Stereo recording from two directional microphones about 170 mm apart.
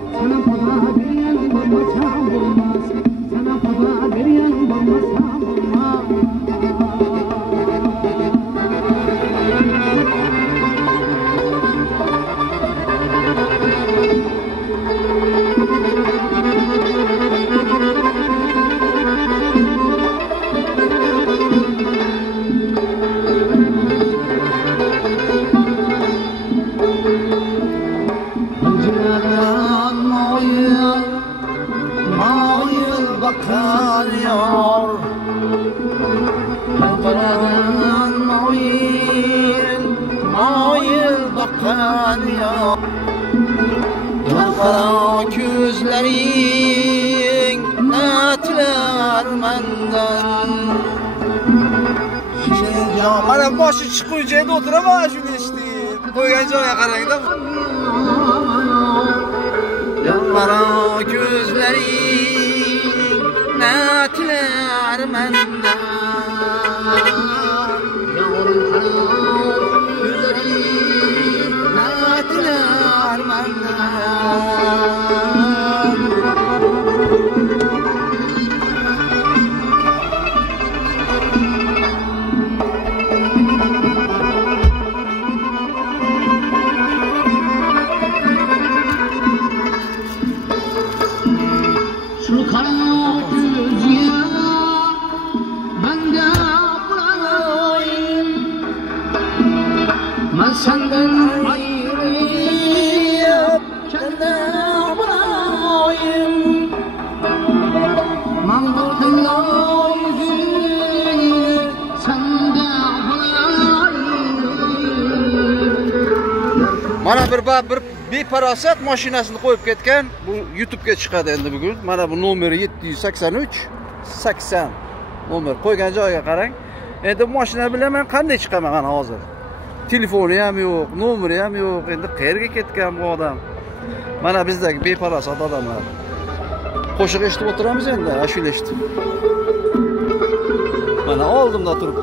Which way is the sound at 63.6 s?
10° left (ahead or behind).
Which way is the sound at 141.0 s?
35° left (ahead or behind).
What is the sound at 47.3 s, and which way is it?
Music, 5° left (ahead or behind).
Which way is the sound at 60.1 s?
10° left (ahead or behind).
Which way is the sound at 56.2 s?
15° left (ahead or behind).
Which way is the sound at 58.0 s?
15° right (ahead or behind).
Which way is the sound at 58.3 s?
5° right (ahead or behind).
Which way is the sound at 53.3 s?
20° left (ahead or behind).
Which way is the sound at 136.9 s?
15° right (ahead or behind).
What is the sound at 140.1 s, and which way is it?
Music, 20° left (ahead or behind).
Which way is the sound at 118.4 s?
Centre (ahead or behind).